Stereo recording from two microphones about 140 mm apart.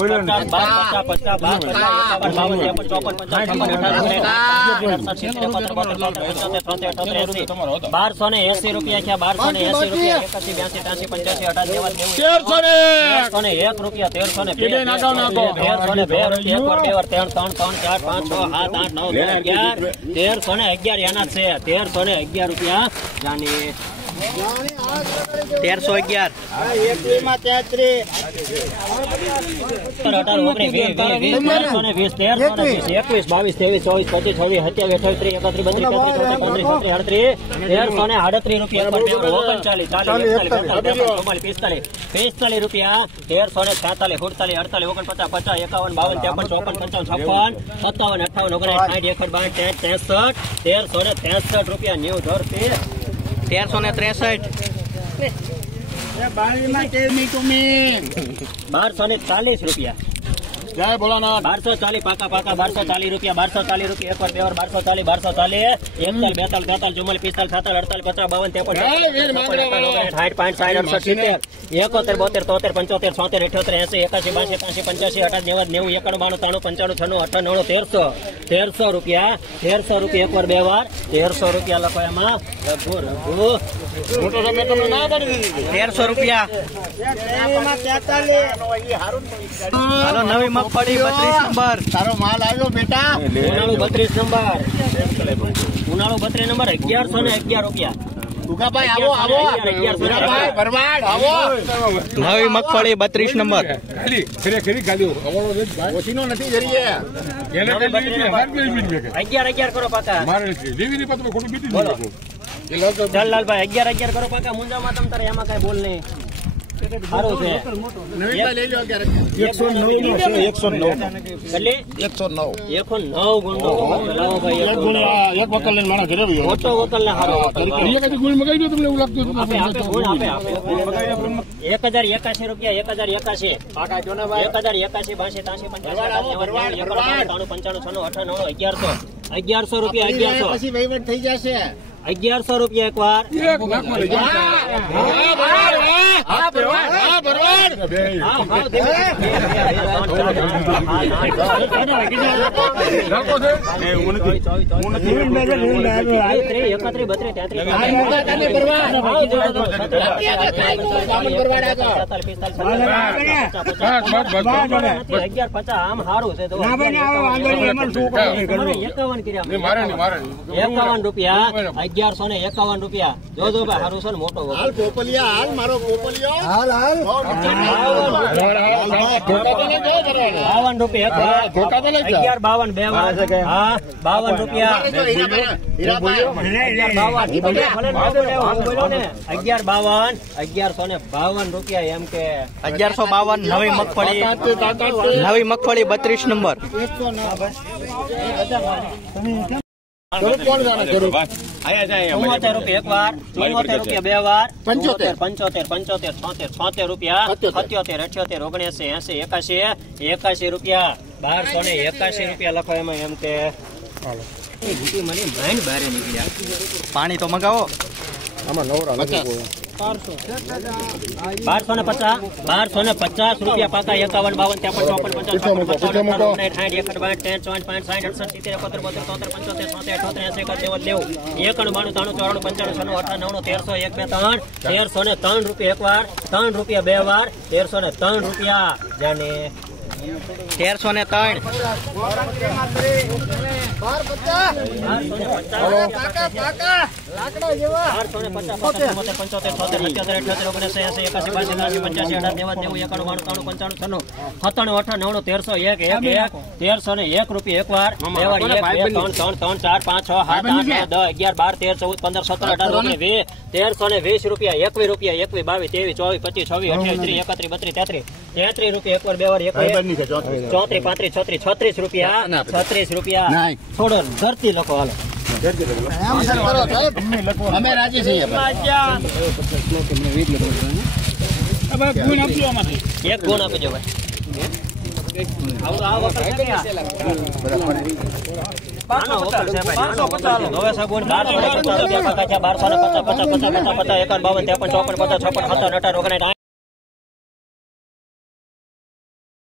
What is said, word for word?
બારસો ને એસી રૂપિયા છે, બારસો ને એસી રૂપિયા, એકાસી બ્યાસી ત્યાસી પંચ્યાસી અઠાસી નેવું તેરસો ને એક રૂપિયા, તેરસો ને બે તેરસો ને બે રૂપિયા, ત્રણ ત્રણ ત્રણ ચાર પાંચ છ સાત આઠ નવ અગિયાર, તેરસો ને અગિયાર એના છે, તેરસો ને અગિયાર રૂપિયા જાની, તેરસો અગિયાર એકવીસ બાવીસ ત્રેવીસ ચોવીસ પચીસ છવ્વીસ સત્યાવીસ અઠાવીસ ત્રીસ એકત્રીસ બત્રીસ તેત્રીસ ચોત્રીસ પાંત્રીસ અડત્રીસ તેરસો ને આડત્રીસ રૂપિયા, ઓગણચાલીસ ચાલીસ પિસ્તાલીસ પિસ્તાલીસ રૂપિયા, તેરસો ને છેતાલીસ સુડતાલીસ અડતાલીસ ઓગણપચાસ પચાસ એકાવન બાવન ત્રેપન ચોપન પંચાવન છપ્પન સત્તાવન અઠાવન ઓગણસાઠ સાઠ એકસઠ બાસઠ ત્રેસઠ તેરસો ને ત્રેસઠ રૂપિયા, ન્યુ ધરતી તેરસો ને ત્રેસઠ, બારસો ને ચાલીસ રૂપિયા, જય ભોલાનાથ, બારસો ચાલીસ પાકા પાકા, બારસો ચાલીસ રૂપિયા, બારસો ચાલીસ રૂપિયા એક વાર બે વાર, બારસો ચાલીસ બારસો ચાલીસ એકતાલીસ બેતાલીસ તેતાલીસ ચુમ્માલીસ પિસ્તાલીસ સાતાલીસ અડતાલીસ પચાસ બાવન ત્રેપન સાઠ પાંચ સાઠ અડસઠ સિત્તેર એકોતેર બોતેર તોતેર પંચોતેર છોતેર અઠ્યોતેર એસી એકાસી બાસી ત્યાસી પંચ્યાસી અઠાસી નેવું નેવું એકાણું બાણું ત્રાણું પંચાણું છન્નું અઠાણું તેરસો તેરસો રૂપિયા, તેરસો રૂપિયા એક વાર બે વાર, તેરસો રૂપિયા લખો એમાં તેરસો રૂપિયા, હાલો નવી મગફળી બત્રીસ નંબર, તારો માલ આવ્યો બેટા, ઉનાળુ બત્રીસ નંબર, ઉનાળુ બત્રીસ નંબર અગિયારસો ને અગિયાર રૂપિયા, નવી મગફળી બત્રીસ નંબર, અગિયાર અગિયાર કરો પાકા, જલાલભાઈ અગિયાર અગિયાર કરો પાકા, મુંજામાં તમ તારે એમાં કઈ બોલ નહીં, સારું છે એકસો નવ એકસો નવ એકસો નવ એકસો નવ ગુંડો એક બોતલ લઈને મારા ઘરે મોટો બોતલ ને સારો ગુણ મગાવી દો તમને એવું લાગતું એક હજાર એકાસી રૂપિયા, એક હજાર એકાસી એક હજાર એકાસી બાસી ત્યાસી પંચાસી પંચાણું છન્નું અઠાણું અગિયારસો અગિયારસો રૂપિયા, અગિયારસો પછી વહીવટ થઈ જશે, અગિયારસો રૂપિયા એક વાર, એકત્રીસ બત્રીસ તેત્રીસ અગિયાર પચાસ આમ સારું છે, એકાવન એકાવન રૂપિયા, અગિયારસો ને એકાવન રૂપિયા, જોજો ભાઈ સારું છે ને મોટો બાવન રૂપિયા, અગિયાર બાવન બે હા બાવન રૂપિયા, અગિયાર બાવન અગિયારસો ને બાવન રૂપિયા, એમ કે અગિયારસો બાવન નવી મગફળી, નવી મગફળી બત્રીસ નંબર, ચુમ્મોતેર રૂપિયા એક વાર, ચુમ્મોતેર રૂપિયા બે વાર, પંચોતેર પંચોતેર પંચોતેર છોતેર છોતેર રૂપિયા, સત્યોતેર અઠ્યોતેર ઓગણએસી એસી એકાસી એકાસી રૂપિયા, બારસો ને એકાસી રૂપિયા લખો એમાં, એમ કે મને માઇન્ડ બહાર નીકળ્યા, પાણી તો મગાવો આમાં નવરા બારસો ને પચાસ બારસો ને પચાસ રૂપિયા પાકા, એકાવન બાવન ત્રેપન ચોપન પચાસ સાઠ એકસઠ બાસઠ ત્રેસઠ ચોસઠ પાંચ સાઠ અડસઠ સિત્તેર એકોતેર બોતેર તોતેર પંચોતેર છોતેર અઠોતેર એસી એકાસી નેવું નેવું એકાણું બાણું ત્રાણું ચોરાણું પંચાણું છન્નું અઠાણું તેરસો એક બે ત્રણ, તેરસો ને ત્રણ રૂપિયા એક વાર, ત્રણ રૂપિયા બે વાર, તેરસો ને ત્રણ રૂપિયા જાને, તેરસો ને ત્રણ પંચોતેર છોતેર સત્યોતેર અઠ્યોતેર ઓગણસી એસી એકાસી બાસી ત્યાસી પંચ્યાસી અઢાર નેવું નેવું એકાણું બાણું ત્રાણું પંચાણું છન્નું સત્તાણું અઠાણું તેરસો એક એક એક, તેરસો ને એક રૂપિયા એક વાર, બે વાર એક બે ત્રણ ત્રણ ત્રણ ચાર પાંચ છ સાત આઠ નવ દસ અગિયાર બાર તેર ચૌદ પંદર સત્તર અઢાર ઓગણીસ વીસ, તેરસો ને વીસ રૂપિયા, એકવીસ રૂપિયા એકવીસ બાવીસ ત્રેવીસ ચોવીસ પચીસ છવ્વીસ અઠ્યાવીસ ત્રીસ એકત્રીસ બત્રીસ તેત્રીસ તેત્રીસ રૂપિયા એક વાર, બે વાર એક ચોત્રીસ પાંત્રીસ છત્રીસ છત્રીસ રૂપિયા, છત્રીસ રૂપિયા થોડો ધરતી લખો હાલો, અમે રાજી છીએ, એક ગુણ આપજો ભાઈ, બારસો ને પચાસ પચાસ પચાસ પચાસ પચાસ એકાવન બાવન ત્રેપન ચોપન પચાસ છપ્પન સત્તર અઢાર ઓગણીસ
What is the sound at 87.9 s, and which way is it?
Speech, 65° right (ahead or behind).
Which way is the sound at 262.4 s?
30° left (ahead or behind).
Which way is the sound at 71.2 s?
55° left (ahead or behind).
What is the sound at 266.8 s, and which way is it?
Speech, 50° left (ahead or behind).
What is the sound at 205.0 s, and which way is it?
Speech, 20° left (ahead or behind).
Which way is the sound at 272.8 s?
90° left.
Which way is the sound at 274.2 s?
65° left (ahead or behind).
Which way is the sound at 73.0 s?
45° right (ahead or behind).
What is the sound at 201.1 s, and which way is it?
Speech, 50° left (ahead or behind).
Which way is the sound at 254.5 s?
25° left (ahead or behind).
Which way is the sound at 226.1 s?
10° right (ahead or behind).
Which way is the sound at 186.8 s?
10° left (ahead or behind).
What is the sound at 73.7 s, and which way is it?
Speech, 30° right (ahead or behind).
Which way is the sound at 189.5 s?
10° right (ahead or behind).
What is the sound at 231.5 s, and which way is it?
Speech, 10° right (ahead or behind).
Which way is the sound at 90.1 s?
Centre (ahead or behind).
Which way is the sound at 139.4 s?
40° right (ahead or behind).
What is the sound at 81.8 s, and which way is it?
Speech, 45° right (ahead or behind).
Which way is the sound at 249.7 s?
20° left (ahead or behind).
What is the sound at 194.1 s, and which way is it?
Speech, 50° left (ahead or behind).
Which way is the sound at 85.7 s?
Centre (ahead or behind).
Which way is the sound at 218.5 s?
55° right (ahead or behind).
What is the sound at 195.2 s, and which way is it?
Speech, 5° left (ahead or behind).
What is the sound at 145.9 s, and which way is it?
Speech, 90° left.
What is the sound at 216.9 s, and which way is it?
Speech, 5° right (ahead or behind).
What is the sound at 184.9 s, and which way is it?
Speech, 50° right (ahead or behind).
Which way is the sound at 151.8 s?
50° right (ahead or behind).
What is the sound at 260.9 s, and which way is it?
Speech, 40° left (ahead or behind).